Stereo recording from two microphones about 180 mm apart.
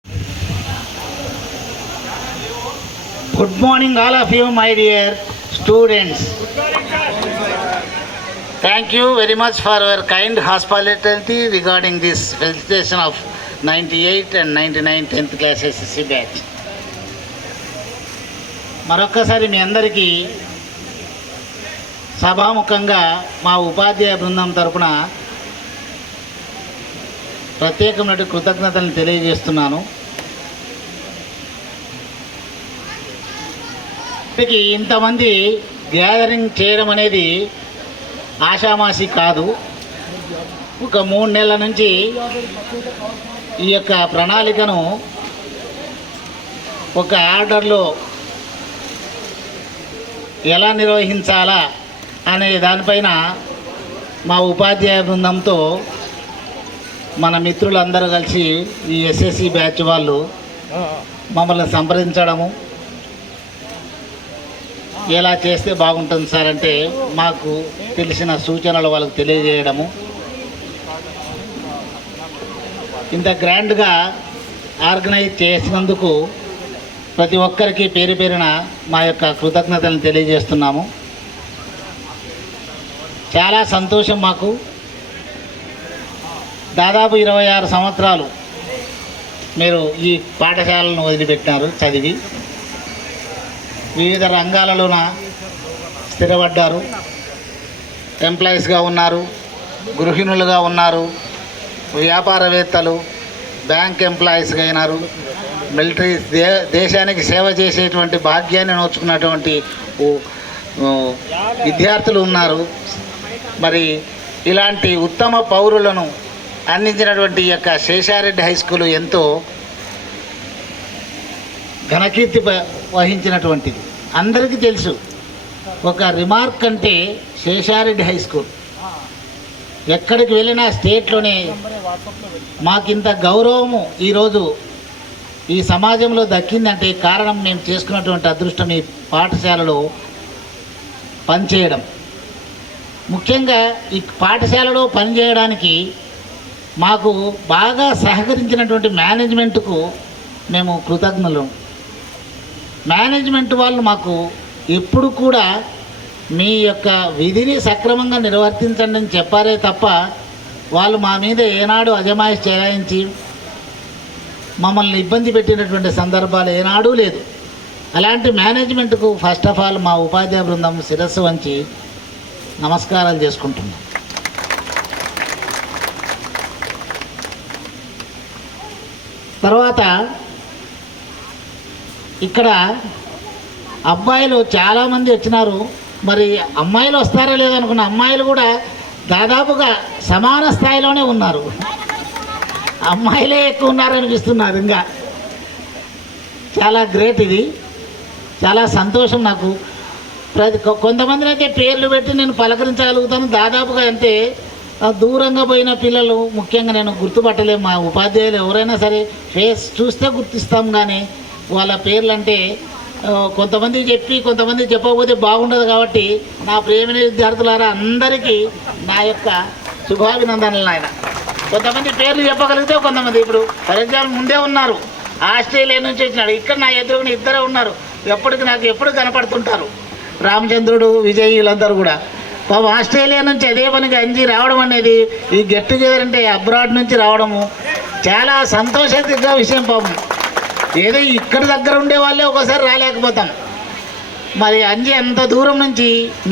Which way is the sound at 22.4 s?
35° left (ahead or behind).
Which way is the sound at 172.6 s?
30° left (ahead or behind).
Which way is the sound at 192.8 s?
25° left (ahead or behind).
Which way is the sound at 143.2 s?
30° left (ahead or behind).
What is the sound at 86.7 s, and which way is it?
Speech, 35° left (ahead or behind).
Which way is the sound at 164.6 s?
30° left (ahead or behind).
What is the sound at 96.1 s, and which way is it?
Speech, 40° left (ahead or behind).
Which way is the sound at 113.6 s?
10° left (ahead or behind).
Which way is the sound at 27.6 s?
40° left (ahead or behind).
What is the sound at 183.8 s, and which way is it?
A man's voice, 30° left (ahead or behind).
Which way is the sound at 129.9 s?
25° left (ahead or behind).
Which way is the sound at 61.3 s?
35° left (ahead or behind).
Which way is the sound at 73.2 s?
35° left (ahead or behind).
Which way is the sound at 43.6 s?
35° left (ahead or behind).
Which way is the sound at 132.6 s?
30° left (ahead or behind).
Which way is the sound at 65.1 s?
35° left (ahead or behind).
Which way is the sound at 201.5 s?
30° left (ahead or behind).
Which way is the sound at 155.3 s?
30° left (ahead or behind).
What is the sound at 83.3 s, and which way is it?
Speech, 35° left (ahead or behind).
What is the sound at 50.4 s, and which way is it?
A man's voice, 35° left (ahead or behind).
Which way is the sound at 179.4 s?
30° left (ahead or behind).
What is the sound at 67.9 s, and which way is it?
Speech, 35° left (ahead or behind).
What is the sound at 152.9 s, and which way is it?
A man's voice, 30° left (ahead or behind).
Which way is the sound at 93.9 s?
40° left (ahead or behind).